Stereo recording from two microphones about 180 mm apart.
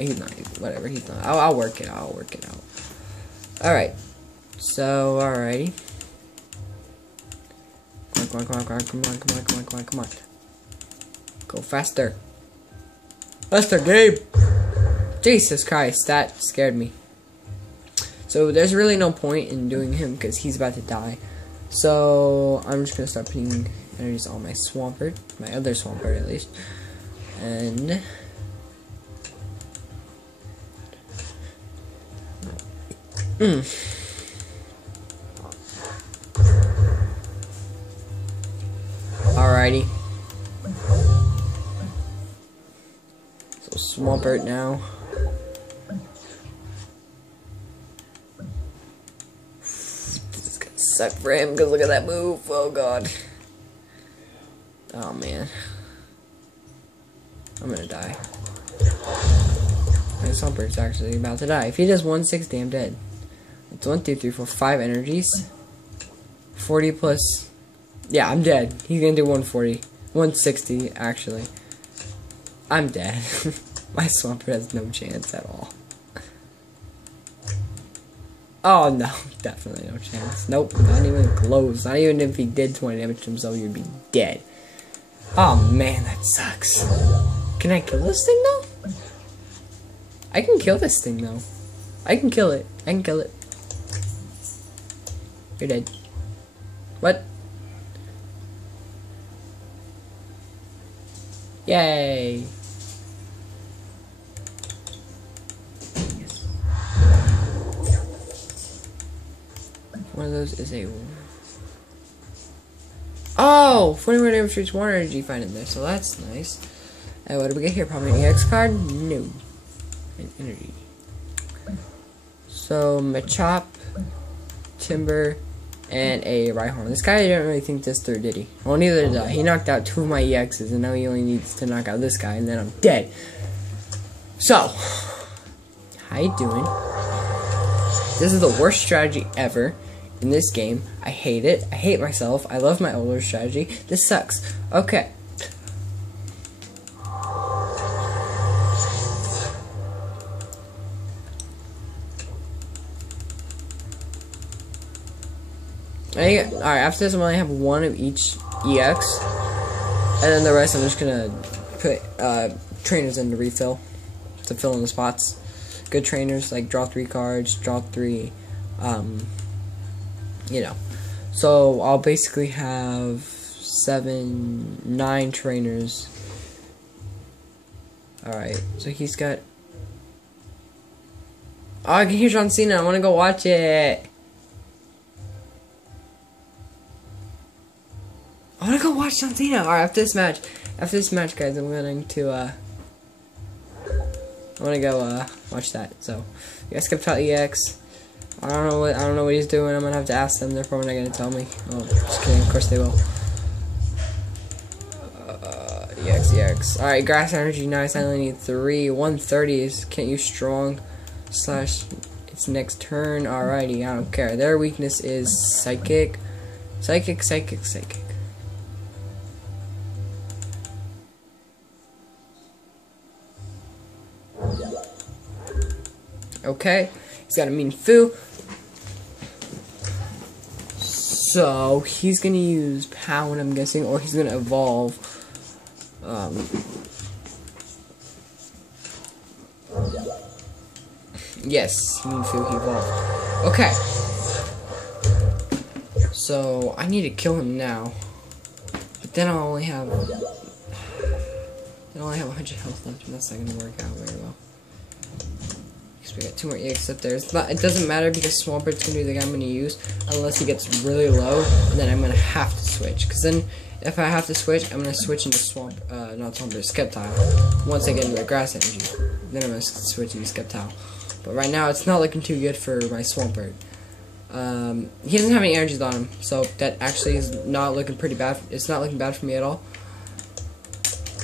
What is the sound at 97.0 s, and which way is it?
Speech, 10° right (ahead or behind).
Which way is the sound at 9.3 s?
45° left (ahead or behind).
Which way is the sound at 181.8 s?
Centre (ahead or behind).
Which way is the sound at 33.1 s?
5° left (ahead or behind).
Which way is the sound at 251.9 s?
Centre (ahead or behind).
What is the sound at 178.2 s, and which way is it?
Speech, 5° right (ahead or behind).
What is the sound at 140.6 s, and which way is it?
Speech, 5° right (ahead or behind).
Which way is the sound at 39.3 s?
10° right (ahead or behind).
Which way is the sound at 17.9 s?
5° right (ahead or behind).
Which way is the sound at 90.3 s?
5° right (ahead or behind).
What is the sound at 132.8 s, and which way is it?
Speech, 10° left (ahead or behind).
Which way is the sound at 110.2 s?
10° right (ahead or behind).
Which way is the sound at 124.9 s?
5° right (ahead or behind).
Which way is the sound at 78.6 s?
5° right (ahead or behind).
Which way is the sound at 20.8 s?
15° right (ahead or behind).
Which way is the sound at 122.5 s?
5° right (ahead or behind).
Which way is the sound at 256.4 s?
Centre (ahead or behind).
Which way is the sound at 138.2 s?
10° right (ahead or behind).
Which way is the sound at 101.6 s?
5° right (ahead or behind).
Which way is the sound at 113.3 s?
5° right (ahead or behind).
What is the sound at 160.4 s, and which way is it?
Speech, 5° left (ahead or behind).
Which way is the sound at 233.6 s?
20° right (ahead or behind).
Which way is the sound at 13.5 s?
5° right (ahead or behind).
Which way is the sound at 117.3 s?
10° right (ahead or behind).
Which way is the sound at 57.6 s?
10° right (ahead or behind).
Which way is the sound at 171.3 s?
10° right (ahead or behind).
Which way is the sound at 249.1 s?
Centre (ahead or behind).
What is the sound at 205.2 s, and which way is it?
Speech, 5° right (ahead or behind).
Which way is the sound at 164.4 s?
5° left (ahead or behind).